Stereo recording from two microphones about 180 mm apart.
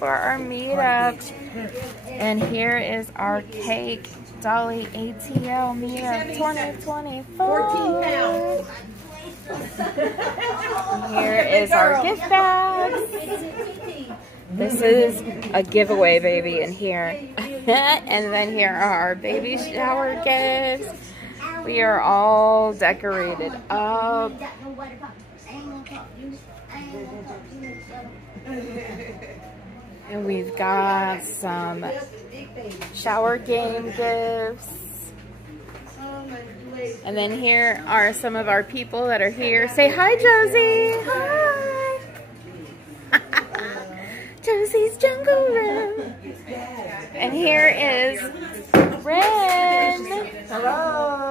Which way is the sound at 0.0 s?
10° left (ahead or behind).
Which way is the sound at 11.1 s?
15° left (ahead or behind).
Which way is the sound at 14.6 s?
15° left (ahead or behind).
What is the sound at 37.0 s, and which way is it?
A woman's voice, 25° left (ahead or behind).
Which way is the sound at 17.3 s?
20° left (ahead or behind).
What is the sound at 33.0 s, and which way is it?
A woman's voice, 15° left (ahead or behind).